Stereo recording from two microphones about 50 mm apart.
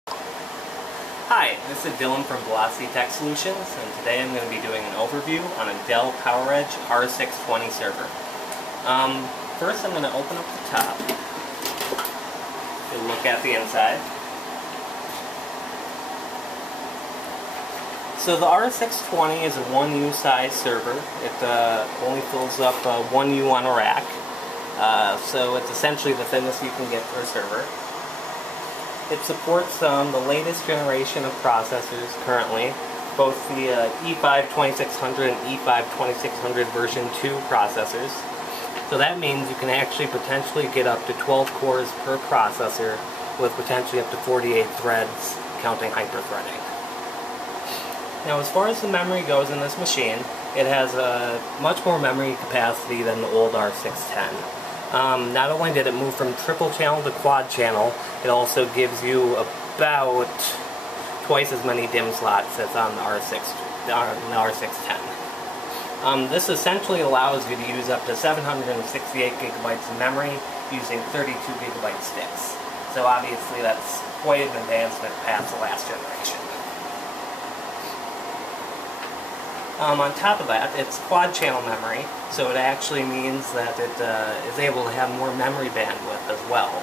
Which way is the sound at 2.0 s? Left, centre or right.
Centre.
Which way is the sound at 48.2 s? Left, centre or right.
Centre.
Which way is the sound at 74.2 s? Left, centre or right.
Centre.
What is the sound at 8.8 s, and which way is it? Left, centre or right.
Speech, left.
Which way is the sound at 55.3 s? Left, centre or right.
Left.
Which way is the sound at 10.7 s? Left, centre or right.
Centre.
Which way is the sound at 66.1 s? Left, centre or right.
Centre.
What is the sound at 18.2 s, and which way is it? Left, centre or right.
Speech, left.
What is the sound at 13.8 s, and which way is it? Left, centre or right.
Speech, left.